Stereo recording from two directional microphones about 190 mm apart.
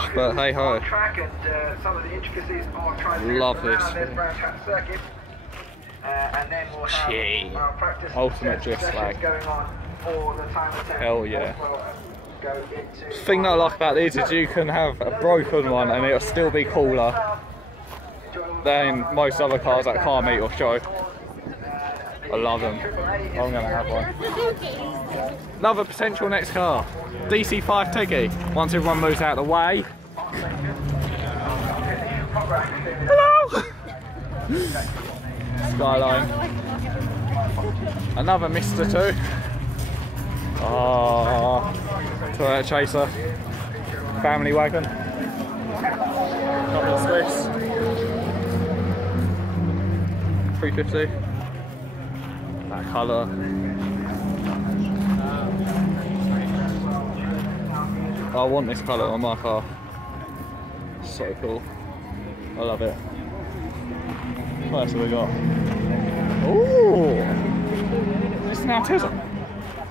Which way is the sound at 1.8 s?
40° left (ahead or behind).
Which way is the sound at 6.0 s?
40° left (ahead or behind).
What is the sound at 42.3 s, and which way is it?
Speech, centre (ahead or behind).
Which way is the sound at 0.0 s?
10° left (ahead or behind).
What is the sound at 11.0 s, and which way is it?
Speech, 5° left (ahead or behind).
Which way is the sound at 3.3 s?
5° left (ahead or behind).